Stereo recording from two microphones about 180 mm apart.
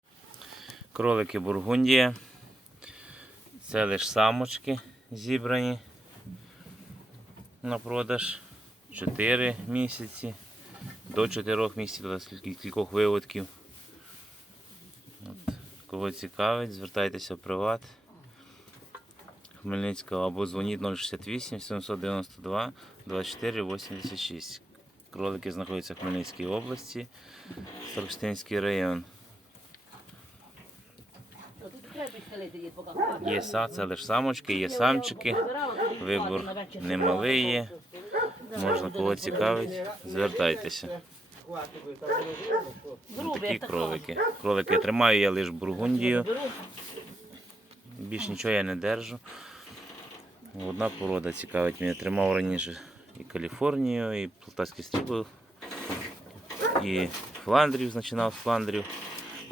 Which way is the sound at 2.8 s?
5° right (ahead or behind).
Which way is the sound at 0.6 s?
5° right (ahead or behind).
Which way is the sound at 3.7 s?
5° right (ahead or behind).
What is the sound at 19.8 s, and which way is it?
Speech, 5° left (ahead or behind).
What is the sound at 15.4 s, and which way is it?
Speech, centre (ahead or behind).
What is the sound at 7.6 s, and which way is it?
Speech, 5° right (ahead or behind).